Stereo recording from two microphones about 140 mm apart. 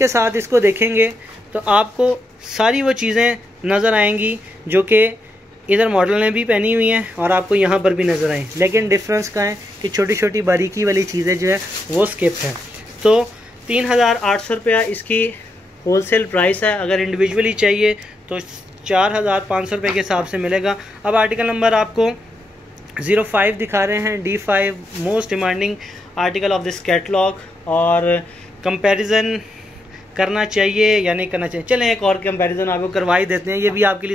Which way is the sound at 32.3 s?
15° left (ahead or behind).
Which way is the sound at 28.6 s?
5° right (ahead or behind).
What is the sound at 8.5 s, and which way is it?
Speech, 20° right (ahead or behind).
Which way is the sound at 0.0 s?
20° right (ahead or behind).